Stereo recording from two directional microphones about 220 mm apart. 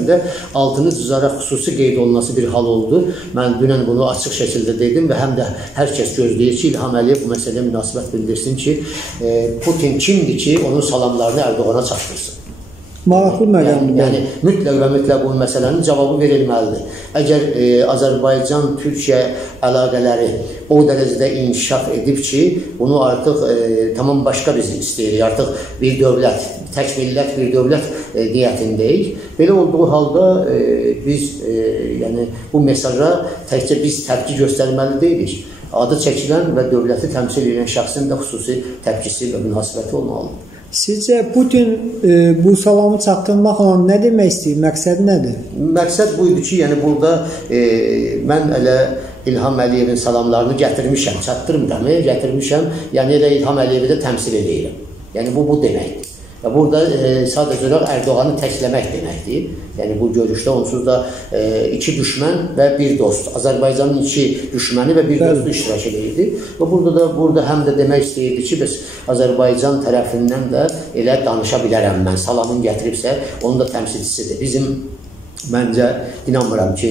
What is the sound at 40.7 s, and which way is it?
Speech, 15° right (ahead or behind).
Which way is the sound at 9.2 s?
5° right (ahead or behind).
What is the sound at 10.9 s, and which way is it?
A man's voice, centre (ahead or behind).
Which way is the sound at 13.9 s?
5° right (ahead or behind).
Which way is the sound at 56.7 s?
5° right (ahead or behind).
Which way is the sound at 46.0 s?
Centre (ahead or behind).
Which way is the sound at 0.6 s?
Centre (ahead or behind).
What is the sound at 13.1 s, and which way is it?
A man's voice, 15° right (ahead or behind).